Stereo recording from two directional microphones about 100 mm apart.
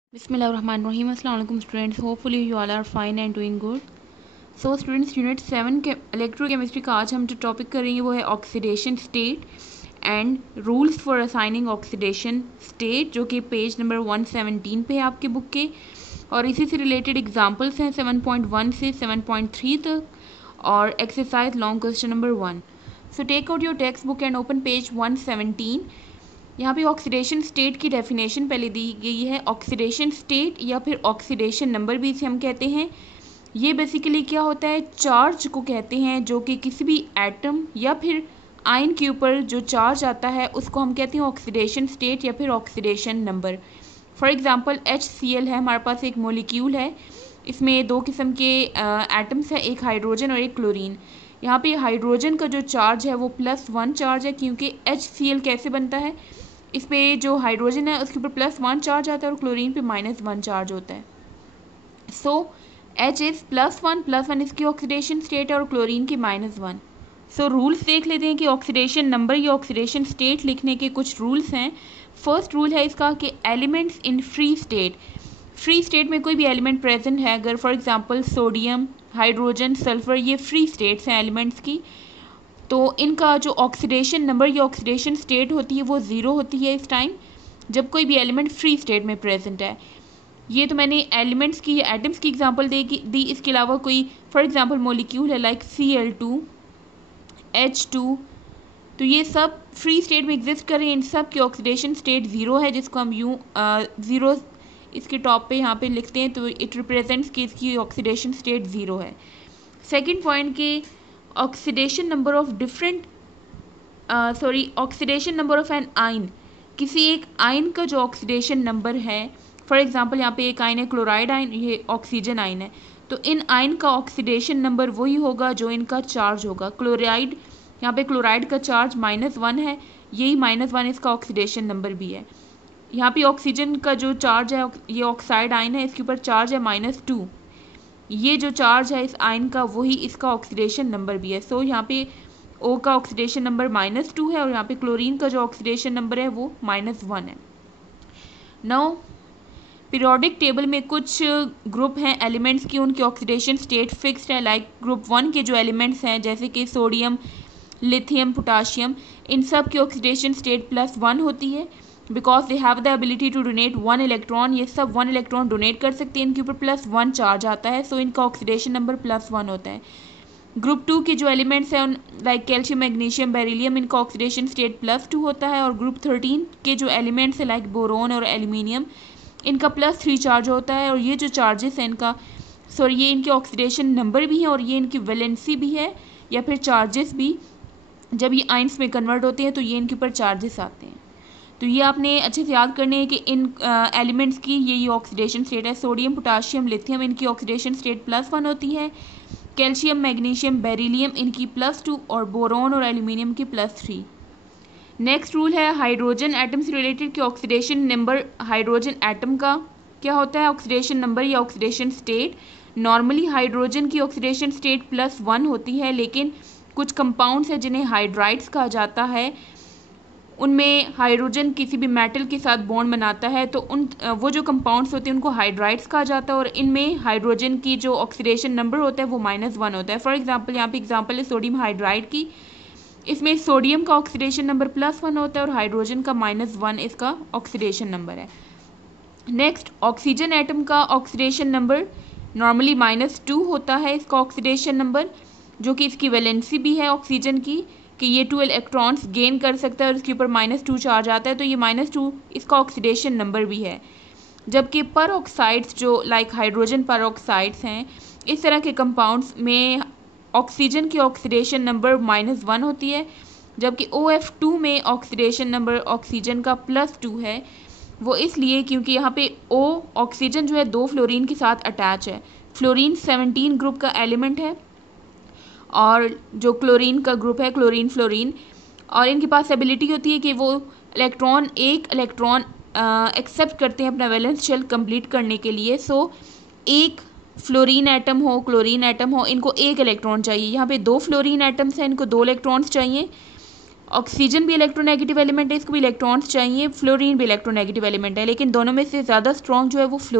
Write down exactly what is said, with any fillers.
Bismillahirrahmanirrahim. Assalamu alaikum students. Hopefully you all are fine and doing good. So students, unit seven के electrochemistry का आज हम जो topic करेंगे वो है oxidation state and rules for assigning oxidation state, जो कि पेज नंबर वन सेवनटीन पे है आपके बुक के। और इसी से रिलेटेड एग्जांपल्स हैं सेवन पॉइंट वन से सेवन पॉइंट थ्री तक और exercise long question number one. So take out your text book and open page one seventeen. यहाँ पे ऑक्सीडेशन स्टेट की डेफिनेशन पहले दी गई है। ऑक्सीडेशन स्टेट या फिर ऑक्सीडेशन नंबर भी इसे हम कहते हैं। ये बेसिकली क्या होता है, चार्ज को कहते हैं जो कि किसी भी एटम या फिर आयन के ऊपर जो चार्ज आता है उसको हम कहते हैं ऑक्सीडेशन स्टेट या फिर oxidation number. For example H C L है, हमारे पास एक मॉलिक्यूल है, इसमें दो किस्म के एटम्स है, एक हाइड्रोजन और एक क्लोरीन। यहाँ पे हाइड्रोजन का जो चार्ज है वो प्लस वन चार्ज है, क्योंकि एच सी एल कैसे बनता है, इस पर जो हाइड्रोजन है उसके ऊपर प्लस वन चार्ज आता है और क्लोरीन पे माइनस वन चार्ज होता है। So H is plus one, plus one इसकी ऑक्सीडेशन स्टेट है और क्लोरीन की माइनस वन। सो रूल्स देख लेते हैं कि ऑक्सीडेशन नंबर या ऑक्सीडेशन स्टेट लिखने के कुछ रूल्स हैं। फर्स्ट रूल है इसका कि elements in free state, free state में कोई भी एलिमेंट प्रेजेंट है, अगर for example sodium, hydrogen, sulphur, ये फ्री स्टेट्स हैं एलिमेंट्स की, तो इनका जो ऑक्सीडेशन नंबर या ऑक्सीडेशन स्टेट होती है वो ज़ीरो होती है इस टाइम जब कोई भी एलिमेंट फ्री स्टेट में प्रेजेंट है। ये तो मैंने एलिमेंट्स की या एटम्स की एग्जांपल देगी दी। इसके अलावा कोई फॉर एग्जांपल मॉलिक्यूल है like C L two, H two, तो ये सब फ्री स्टेट में एग्जिस्ट करें, इन सब की ऑक्सीडेशन स्टेट ज़ीरो है, जिसको हम यूँ ज़ीरो इसके टॉप पे यहाँ पे लिखते हैं, तो इट रिप्रेजेंट्स कि इसकी ऑक्सीडेशन स्टेट ज़ीरो है। सेकेंड पॉइंट के oxidation number of different sorry oxidation number of N आइन, किसी एक आइन का जो ऑक्सीडेशन नंबर है, फॉर एग्जांपल यहाँ पे एक आइन है क्लोराइड आइन, ये ऑक्सीजन आइन है, तो इन आइन का ऑक्सीडेशन नंबर वही होगा जो इनका चार्ज होगा। क्लोराइड, यहाँ पे क्लोराइड का चार्ज माइनस वन है, यही माइनस वन इसका ऑक्सीडेशन नंबर भी है। यहाँ पे ऑक्सीजन का जो चार्ज है, ये ऑक्साइड आइन है, इसके ऊपर चार्ज है माइनस टू, ये जो चार्ज है इस आयन का वही इसका ऑक्सीडेशन नंबर भी है। सो so, यहाँ पे O का ऑक्सीडेशन नंबर माइनस टू है और यहाँ पे क्लोरीन का जो ऑक्सीडेशन नंबर है वो माइनस वन है। नाउ पीरियोडिक टेबल में कुछ ग्रुप हैं एलिमेंट्स की, उनकी ऑक्सीडेशन स्टेट फिक्स्ड है। लाइक ग्रुप वन के जो एलिमेंट्स हैं जैसे कि सोडियम, लिथियम, पोटाशियम, इन सब की ऑक्सीडेशन स्टेट प्लस वन होती है। Because they have the ability to donate one electron, ये सब वन इलेक्ट्रॉन डोनेट कर सकते हैं, इनके ऊपर प्लस वन चार्ज आता है, सो इनका ऑक्सीडेशन नंबर प्लस वन होता है। ग्रुप टू के जो एलिमेंट्स हैं लाइक कैल्शियम, मैग्नीशियम, बेरिलियम, इनका ऑक्सीडेशन स्टेट प्लस टू होता है। और ग्रुप थर्टीन के जो एलिमेंट्स हैं लाइक बोरोन और एल्यूमिनियम, इनका प्लस थ्री चार्ज होता है। और ये जो चार्जेस हैं इनका सॉरी ये इनके ऑक्सीडेशन नंबर भी हैं और ये इनकी वैलेंसी भी है या फिर चार्जेस भी, जब ये आइंस में कन्वर्ट होते हैं तो ये इनके ऊपर चार्जेस आते हैं। तो ये आपने अच्छे से याद करने हैं कि इन एलिमेंट्स की ये ये ऑक्सीडेशन स्टेट है। सोडियम, पोटाशियम, लिथियम, इनकी ऑक्सीडेशन स्टेट प्लस वन होती है। कैल्शियम, मैग्नीशियम, बेरिलियम, इनकी प्लस टू और बोरोन और एल्यूमिनियम की प्लस थ्री। नेक्स्ट रूल है हाइड्रोजन एटम से रिलेटेड कि ऑक्सीडेशन नंबर हाइड्रोजन एटम का क्या होता है, ऑक्सीडेशन नंबर या ऑक्सीडेशन स्टेट। नॉर्मली हाइड्रोजन की ऑक्सीडेशन स्टेट प्लस वन होती है, लेकिन कुछ कंपाउंड्स हैं जिन्हें हाइड्राइड्स कहा जाता है, उनमें हाइड्रोजन किसी भी मेटल के साथ बॉन्ड बनाता है तो उन वो जो कंपाउंड्स होते हैं उनको हाइड्राइड्स कहा जाता है और इनमें हाइड्रोजन की जो ऑक्सीडेशन नंबर होता है वो माइनस वन होता है। फॉर एग्जांपल यहाँ पे एग्जांपल है सोडियम हाइड्राइड की, इसमें सोडियम का ऑक्सीडेशन नंबर प्लस वन होता है और हाइड्रोजन का माइनस वन इसका ऑक्सीडेशन नंबर है। नेक्स्ट ऑक्सीजन एटम का oxidation number normally minus two होता है इसका ऑक्सीडेशन नंबर, जो कि इसकी वैलेंसी भी है ऑक्सीजन की कि ये टू इलेक्ट्रॉन्स गेन कर सकता है और इसके ऊपर माइनस टू चार्ज आता है, तो ये माइनस टू इसका ऑक्सीडेशन नंबर भी है। जबकि पर ऑक्साइड्स जो लाइक हाइड्रोजन पर ऑक्साइड्स हैं, इस तरह के कंपाउंड्स में ऑक्सीजन की ऑक्सीडेशन नंबर माइनस वन होती है, जबकि ओ एफ टू में ऑक्सीडेशन नंबर ऑक्सीजन का प्लस टू है। वो इसलिए क्योंकि यहाँ पे ओ ऑक्सीजन जो है दो फ्लोरीन के साथ अटैच है। फ्लोरीन सेवनटीन ग्रुप का एलिमेंट है और जो क्लोरीन का ग्रुप है क्लोरीन फ्लोरीन, और इनके पास एबिलिटी होती है कि वो इलेक्ट्रॉन एक इलेक्ट्रॉन एक्सेप्ट करते हैं अपना वैलेंस शेल कंप्लीट करने के लिए। सो एक फ्लोरीन एटम हो क्लोरीन एटम हो, इनको एक इलेक्ट्रॉन चाहिए। यहाँ पे दो फ्लोरीन एटम्स हैं, इनको दो इलेक्ट्रॉन्स चाहिए। ऑक्सीजन भी इलेक्ट्रोनेगेटिव एलिमेंट है, इसको भी इलेक्ट्रॉन्स चाहिए। फ्लोरीन भी इलेक्ट्रोनेगेटिव एलिमेंट है, लेकिन दोनों में से ज़्यादा स्ट्रॉन्ग जो है वो फ्लो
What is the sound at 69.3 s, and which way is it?
A woman's voice, 20° right (ahead or behind).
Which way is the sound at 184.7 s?
30° right (ahead or behind).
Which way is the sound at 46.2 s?
25° right (ahead or behind).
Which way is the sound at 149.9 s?
25° right (ahead or behind).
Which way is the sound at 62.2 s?
15° right (ahead or behind).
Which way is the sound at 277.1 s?
25° right (ahead or behind).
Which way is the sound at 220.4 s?
15° right (ahead or behind).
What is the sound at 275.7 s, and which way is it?
A woman's voice, 20° right (ahead or behind).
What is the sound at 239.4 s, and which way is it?
A woman's voice, 15° right (ahead or behind).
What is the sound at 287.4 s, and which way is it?
A woman's voice, 40° right (ahead or behind).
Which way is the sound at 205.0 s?
Centre (ahead or behind).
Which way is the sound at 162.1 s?
35° right (ahead or behind).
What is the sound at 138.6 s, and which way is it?
A woman's voice, 20° right (ahead or behind).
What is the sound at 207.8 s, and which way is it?
A woman's voice, 10° right (ahead or behind).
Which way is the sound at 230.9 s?
15° right (ahead or behind).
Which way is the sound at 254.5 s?
15° right (ahead or behind).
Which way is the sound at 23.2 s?
20° right (ahead or behind).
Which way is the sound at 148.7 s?
15° right (ahead or behind).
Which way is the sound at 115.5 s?
10° right (ahead or behind).